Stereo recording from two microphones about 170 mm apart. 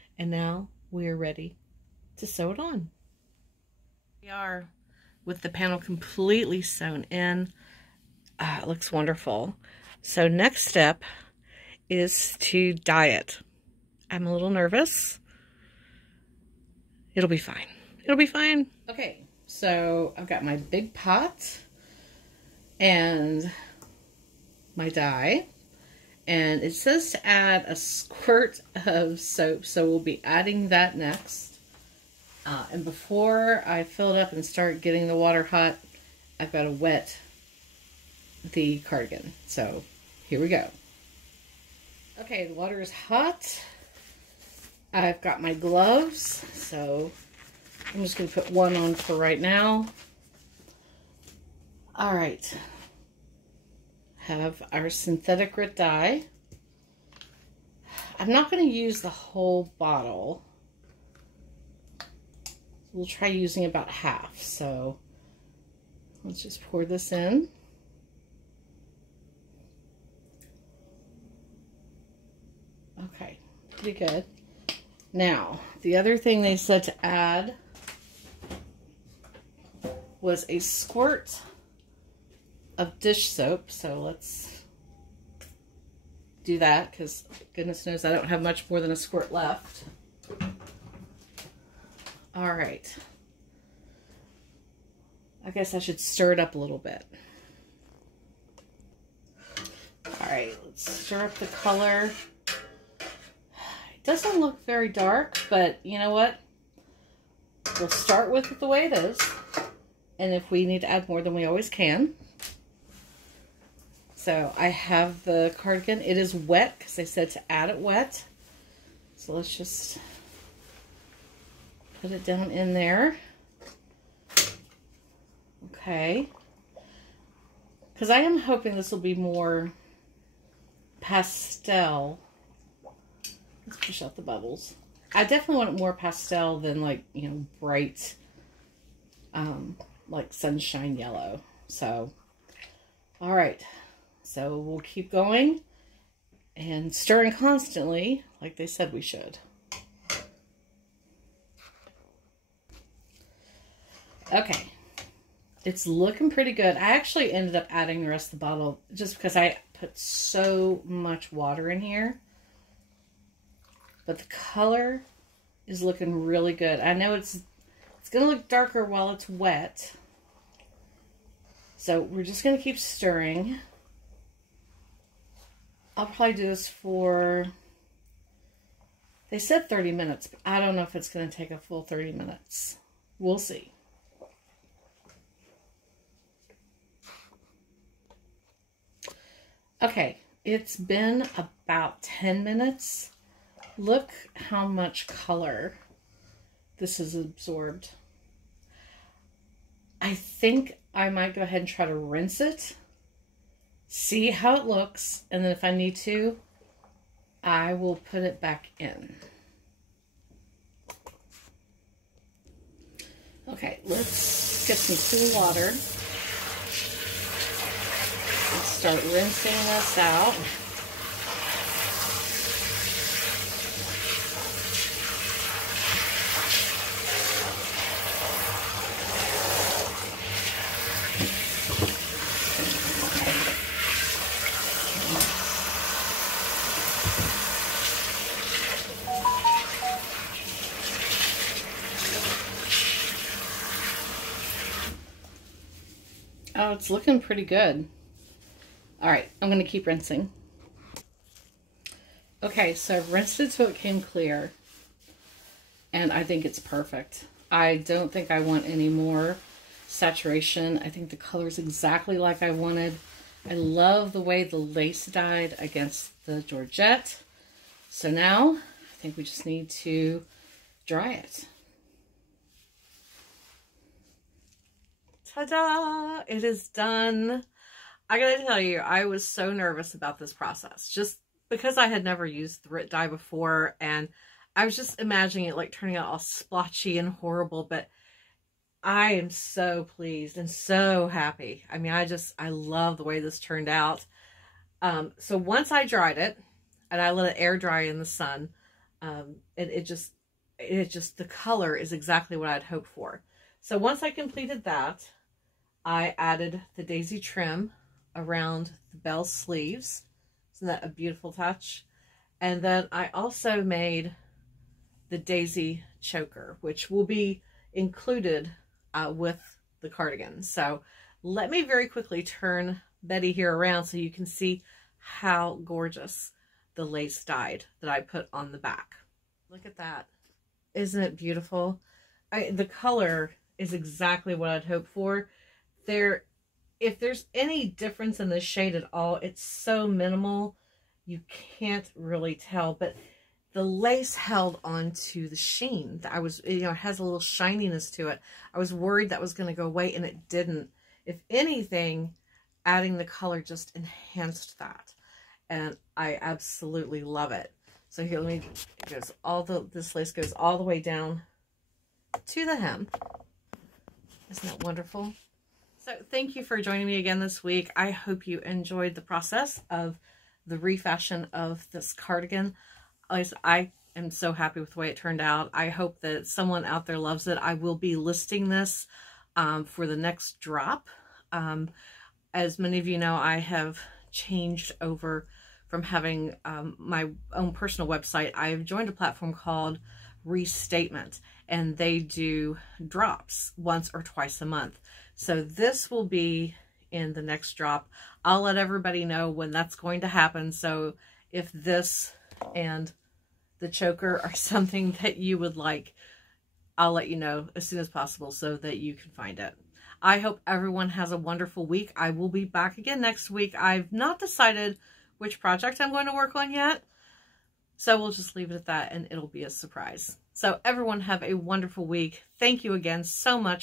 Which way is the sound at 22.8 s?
65° right (ahead or behind).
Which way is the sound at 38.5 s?
65° right (ahead or behind).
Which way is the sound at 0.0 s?
45° right (ahead or behind).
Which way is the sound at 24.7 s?
65° right (ahead or behind).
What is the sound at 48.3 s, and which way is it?
Speech, 55° right (ahead or behind).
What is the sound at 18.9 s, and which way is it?
Speech, 65° right (ahead or behind).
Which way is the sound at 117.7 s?
65° right (ahead or behind).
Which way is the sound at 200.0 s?
55° right (ahead or behind).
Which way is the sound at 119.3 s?
55° right (ahead or behind).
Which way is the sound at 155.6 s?
50° right (ahead or behind).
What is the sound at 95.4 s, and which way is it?
Speech, 40° right (ahead or behind).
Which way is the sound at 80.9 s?
35° right (ahead or behind).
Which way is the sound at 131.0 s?
45° right (ahead or behind).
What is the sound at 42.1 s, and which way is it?
Speech, 60° right (ahead or behind).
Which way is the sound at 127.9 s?
45° right (ahead or behind).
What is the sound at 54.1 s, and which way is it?
Speech, 60° right (ahead or behind).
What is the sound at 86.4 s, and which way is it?
Speech, 55° right (ahead or behind).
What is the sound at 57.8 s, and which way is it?
Speech, 60° right (ahead or behind).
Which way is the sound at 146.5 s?
55° right (ahead or behind).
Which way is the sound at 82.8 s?
55° right (ahead or behind).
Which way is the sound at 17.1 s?
5° right (ahead or behind).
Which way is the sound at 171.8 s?
50° right (ahead or behind).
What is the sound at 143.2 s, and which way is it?
Speech, 45° right (ahead or behind).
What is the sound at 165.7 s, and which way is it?
Speech, 55° right (ahead or behind).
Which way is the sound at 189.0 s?
65° right (ahead or behind).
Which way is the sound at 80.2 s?
65° right (ahead or behind).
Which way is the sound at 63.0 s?
60° right (ahead or behind).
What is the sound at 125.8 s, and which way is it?
Speech, 45° right (ahead or behind).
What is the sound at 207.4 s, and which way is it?
Speech, 55° right (ahead or behind).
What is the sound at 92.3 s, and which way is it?
Speech, 65° right (ahead or behind).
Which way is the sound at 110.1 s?
45° right (ahead or behind).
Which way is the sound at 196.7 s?
55° right (ahead or behind).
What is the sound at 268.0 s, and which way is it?
Speech, 70° right (ahead or behind).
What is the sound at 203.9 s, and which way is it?
Speech, 55° right (ahead or behind).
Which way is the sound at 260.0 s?
70° right (ahead or behind).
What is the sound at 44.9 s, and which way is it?
Speech, 60° right (ahead or behind).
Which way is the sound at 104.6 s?
35° right (ahead or behind).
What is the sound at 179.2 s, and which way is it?
Speech, 50° right (ahead or behind).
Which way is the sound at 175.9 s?
50° right (ahead or behind).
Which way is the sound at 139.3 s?
50° right (ahead or behind).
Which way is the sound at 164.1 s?
55° right (ahead or behind).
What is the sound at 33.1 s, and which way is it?
Speech, 70° right (ahead or behind).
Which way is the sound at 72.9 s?
50° right (ahead or behind).